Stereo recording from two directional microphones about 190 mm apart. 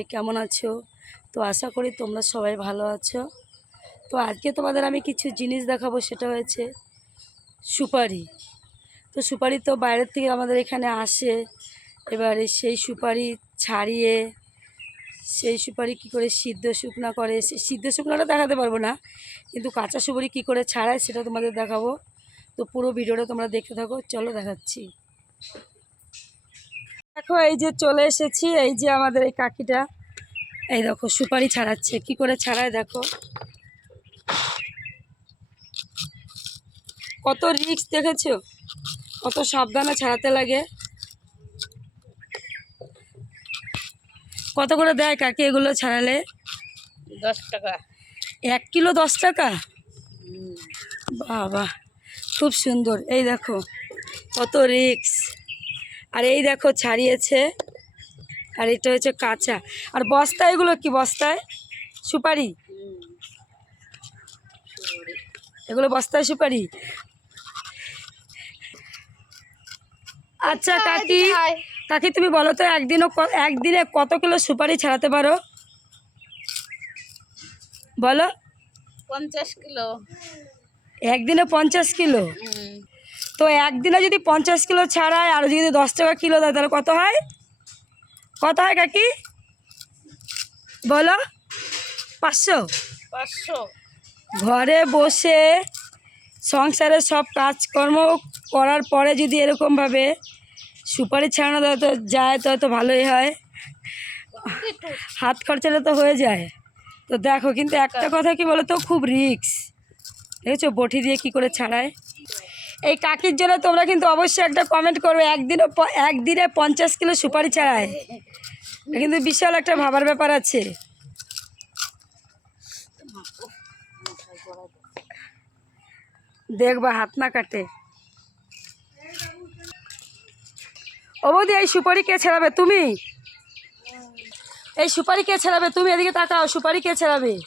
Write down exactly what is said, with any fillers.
কেমন আছো? তো আশা করি তোমরা সবাই ভালো আছো। তো আজকে তোমাদের আমি কিছু জিনিস দেখাবো, সেটা হয়েছে সুপারি। তো সুপারি তো বাইরের থেকে আমাদের এখানে আসে, এবারে সেই সুপারি ছাড়িয়ে সেই সুপারি কী করে সিদ্ধ শুকনা করে, সেই সিদ্ধ শুকনাটা দেখাতে পারবো না, কিন্তু কাঁচা সুপারি কী করে ছাড়ায় সেটা তোমাদের দেখাবো। তো পুরো ভিডিওটা তোমরা দেখতে থাকো, চলো দেখাচ্ছি। দেখো এই যে চলে এসেছি, এই যে আমাদের এই কাকিটা, এই দেখো সুপারি ছাড়াচ্ছে, কি করে ছাড়ায় দেখো, কত রিস্ক দেখেছো, কত সাবধানে ছাড়াতে লাগে। কত করে দেয় কাকি এগুলো ছাড়ালে? দশ টাকা এক কিলো, দশ টাকা। বাবা খুব সুন্দর, এই দেখো কত রিস্ক। আর এই দেখো ছাড়িয়েছে, আর এটা হচ্ছে কাঁচা। আর বস্তায় এগুলো কি, বস্তায় সুপারি, এগুলো বস্তায় সুপারি। আচ্ছা কাকি, কাকি তুমি বলো তো একদিনও একদিনে কত কিলো সুপারি ছাড়াতে পারো বলো? পঞ্চাশ কিলো। একদিনে পঞ্চাশ কিলো? তো একদিনে যদি পঞ্চাশ কিলো ছাড়ায় আর যদি দশ টাকা কিলো দেয় তাহলে কত হয়? কত হয় কাকি বলো? পাঁচশো। পাঁচশো। ঘরে বসে সংসারে সব কাজকর্ম করার পরে যদি এরকমভাবে সুপারি ছাড়ানো তো যায় তো তো ভালোই হয়, হাত খরচাটা তো হয়ে যায়। তো দেখো কিন্তু একটা কথা কি বলো তো, খুব রিস্ক। দেখেছো বটি দিয়ে কি করে ছাড়ায়। এই কাকির জন্য তোমরা কিন্তু অবশ্যই একটা কমেন্ট করবে, একদিনও একদিনে পঞ্চাশ কিলো সুপারি ছাড়ায়, কিন্তু বিশাল একটা ভাবার ব্যাপার আছে। দেখবা হাত না কাটে। ও বৌদি এই সুপারি কে ছাড়াবে? তুমি এই সুপারি কে ছাড়াবে? তুমি এদিকে তাকাও, সুপারি কে ছাড়াবে?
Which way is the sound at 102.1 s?
Centre (ahead or behind).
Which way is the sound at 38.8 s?
10° right (ahead or behind).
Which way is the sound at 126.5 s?
10° right (ahead or behind).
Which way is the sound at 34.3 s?
25° right (ahead or behind).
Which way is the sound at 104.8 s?
Centre (ahead or behind).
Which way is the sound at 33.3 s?
25° right (ahead or behind).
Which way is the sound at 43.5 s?
Centre (ahead or behind).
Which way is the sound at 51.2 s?
Centre (ahead or behind).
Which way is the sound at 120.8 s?
Centre (ahead or behind).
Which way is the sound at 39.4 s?
Centre (ahead or behind).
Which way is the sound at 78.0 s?
5° right (ahead or behind).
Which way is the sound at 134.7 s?
Centre (ahead or behind).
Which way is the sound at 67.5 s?
5° right (ahead or behind).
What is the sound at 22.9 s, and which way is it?
Speech, 5° right (ahead or behind).